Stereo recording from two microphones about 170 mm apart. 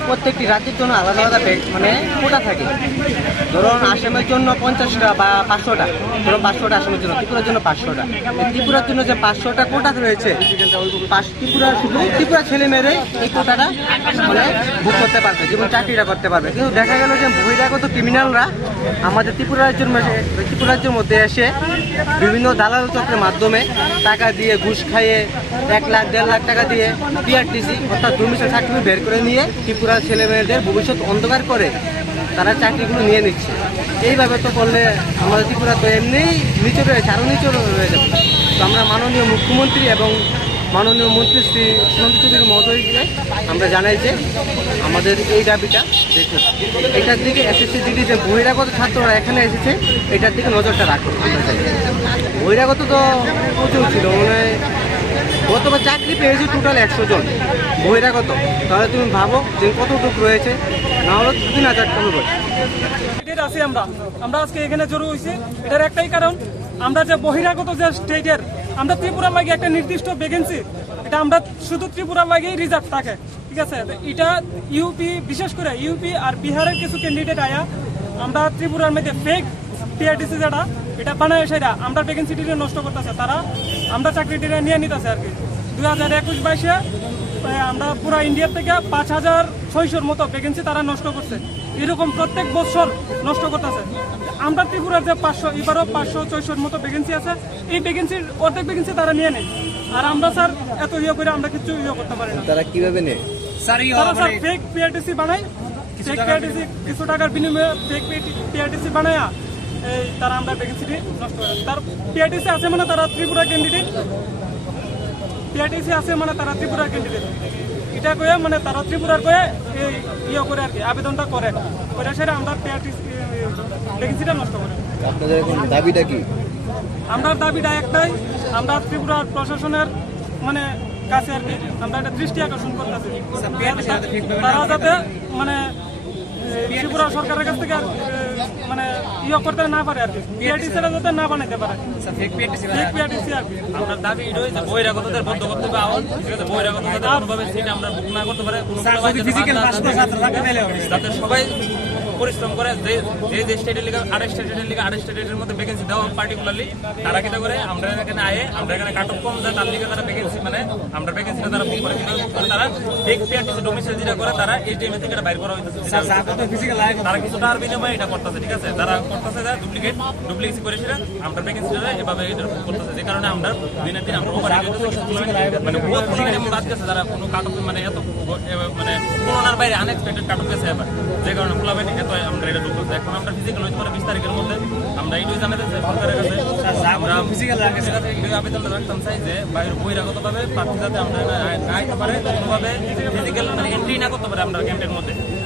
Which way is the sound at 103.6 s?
75° left (ahead or behind).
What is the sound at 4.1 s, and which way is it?
Speech, 10° left (ahead or behind).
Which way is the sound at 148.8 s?
80° left.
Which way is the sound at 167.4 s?
10° right (ahead or behind).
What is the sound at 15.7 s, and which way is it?
Speech, 5° left (ahead or behind).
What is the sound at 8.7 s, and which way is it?
Speech, 10° left (ahead or behind).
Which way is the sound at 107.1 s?
10° right (ahead or behind).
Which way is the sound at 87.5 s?
10° right (ahead or behind).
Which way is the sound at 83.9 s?
Centre (ahead or behind).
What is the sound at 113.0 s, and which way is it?
Speech, 5° left (ahead or behind).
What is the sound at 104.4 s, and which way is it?
Speech, 5° right (ahead or behind).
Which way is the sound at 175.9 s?
5° right (ahead or behind).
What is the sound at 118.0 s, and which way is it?
Speech, centre (ahead or behind).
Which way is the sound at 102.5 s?
55° right (ahead or behind).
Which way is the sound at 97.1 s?
5° left (ahead or behind).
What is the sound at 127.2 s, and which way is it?
Speech, 15° left (ahead or behind).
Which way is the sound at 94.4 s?
5° right (ahead or behind).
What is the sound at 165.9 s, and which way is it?
Speech, 70° left (ahead or behind).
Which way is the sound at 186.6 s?
65° left (ahead or behind).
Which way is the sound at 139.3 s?
5° left (ahead or behind).